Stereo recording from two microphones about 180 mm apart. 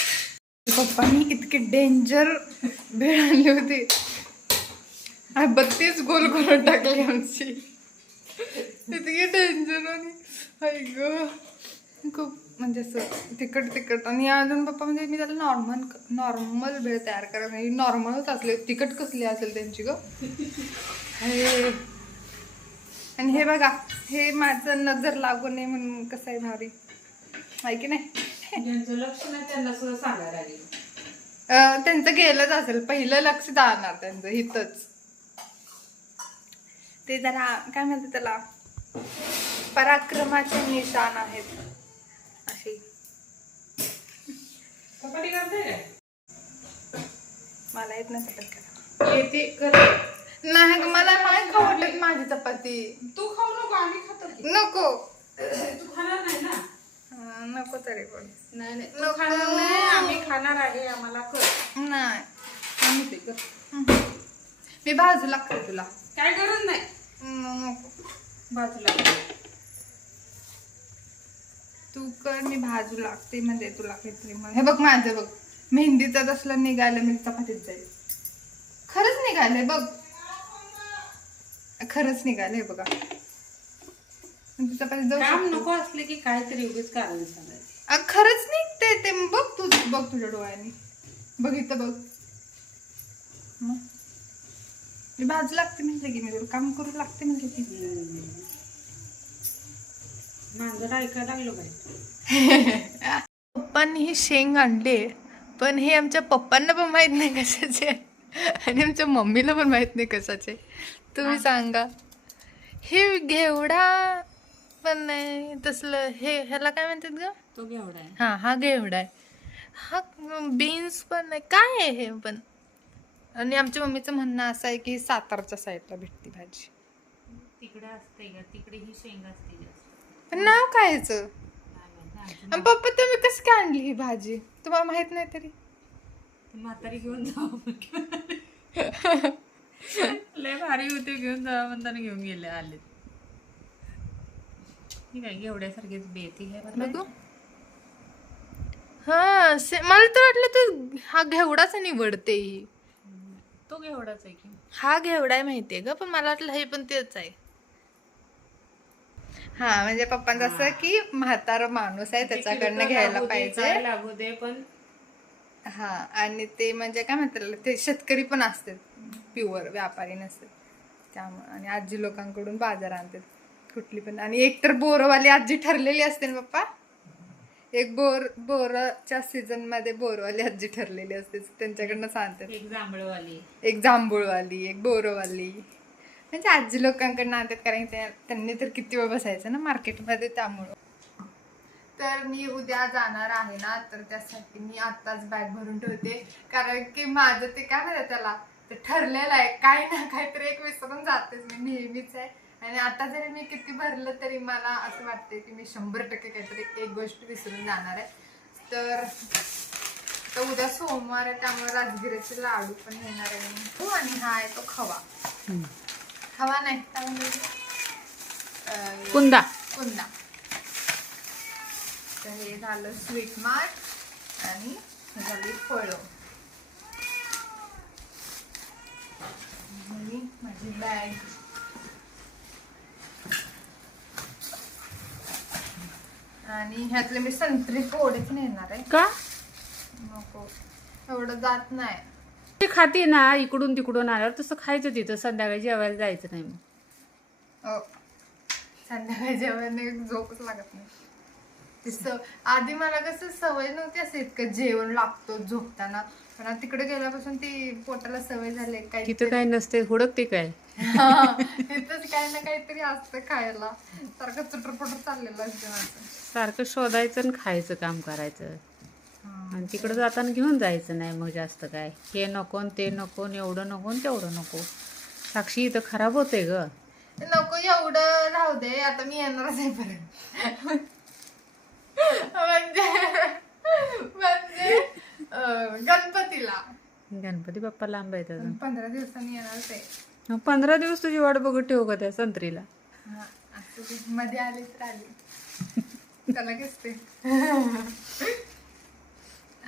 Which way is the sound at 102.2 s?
Centre (ahead or behind).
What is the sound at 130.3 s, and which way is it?
A woman's voice, 5° right (ahead or behind).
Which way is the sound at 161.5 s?
5° right (ahead or behind).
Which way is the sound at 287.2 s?
10° left (ahead or behind).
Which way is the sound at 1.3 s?
10° right (ahead or behind).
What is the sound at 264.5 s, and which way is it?
Speech, 5° right (ahead or behind).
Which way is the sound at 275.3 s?
5° left (ahead or behind).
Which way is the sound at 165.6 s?
5° right (ahead or behind).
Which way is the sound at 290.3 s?
5° left (ahead or behind).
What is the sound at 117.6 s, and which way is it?
A woman's voice, 30° right (ahead or behind).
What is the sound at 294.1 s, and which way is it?
Humming, centre (ahead or behind).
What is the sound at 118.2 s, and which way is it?
A woman's voice, 5° right (ahead or behind).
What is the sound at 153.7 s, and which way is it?
A woman's voice, 5° right (ahead or behind).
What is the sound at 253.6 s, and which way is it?
A woman's voice, centre (ahead or behind).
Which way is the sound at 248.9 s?
Centre (ahead or behind).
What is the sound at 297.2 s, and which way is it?
Humming, centre (ahead or behind).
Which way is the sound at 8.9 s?
5° right (ahead or behind).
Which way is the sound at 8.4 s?
5° right (ahead or behind).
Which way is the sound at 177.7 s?
5° right (ahead or behind).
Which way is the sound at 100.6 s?
35° right (ahead or behind).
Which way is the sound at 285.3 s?
10° right (ahead or behind).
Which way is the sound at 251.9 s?
Centre (ahead or behind).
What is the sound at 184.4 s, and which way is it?
A woman's voice, 10° right (ahead or behind).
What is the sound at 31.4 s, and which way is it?
A woman's voice, 10° right (ahead or behind).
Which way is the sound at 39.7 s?
10° right (ahead or behind).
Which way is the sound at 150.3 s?
10° right (ahead or behind).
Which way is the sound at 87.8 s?
Centre (ahead or behind).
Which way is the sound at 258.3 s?
Centre (ahead or behind).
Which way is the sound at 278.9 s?
15° right (ahead or behind).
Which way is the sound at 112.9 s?
Centre (ahead or behind).